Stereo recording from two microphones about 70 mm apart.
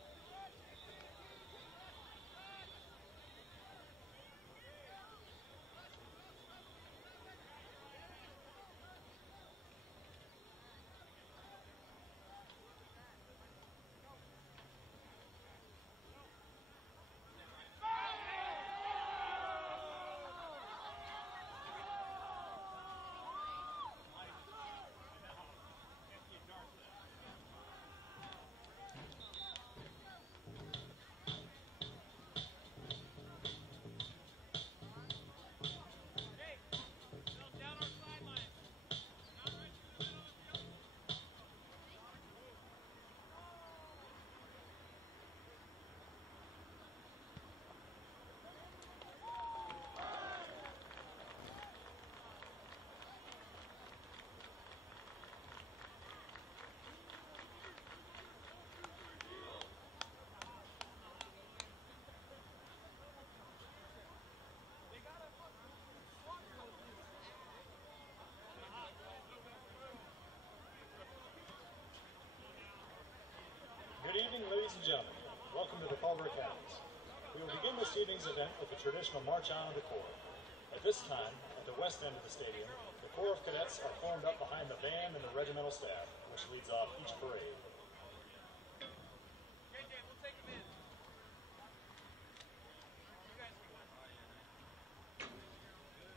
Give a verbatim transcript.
Good evening, ladies and gentlemen. Welcome to the Culver Academies. We will begin this evening's event with the traditional March On of the Corps. At this time, at the west end of the stadium, the Corps of Cadets are formed up behind the band and the regimental staff, which leads off each parade.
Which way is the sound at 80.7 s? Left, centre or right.
Left.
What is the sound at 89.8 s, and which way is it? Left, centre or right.
Vehicle, left.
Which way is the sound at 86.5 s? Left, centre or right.
Left.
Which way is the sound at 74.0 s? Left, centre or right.
Left.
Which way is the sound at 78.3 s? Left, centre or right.
Left.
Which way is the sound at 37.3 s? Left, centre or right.
Centre.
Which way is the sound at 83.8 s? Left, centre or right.
Left.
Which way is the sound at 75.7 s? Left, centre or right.
Left.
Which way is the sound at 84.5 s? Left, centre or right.
Left.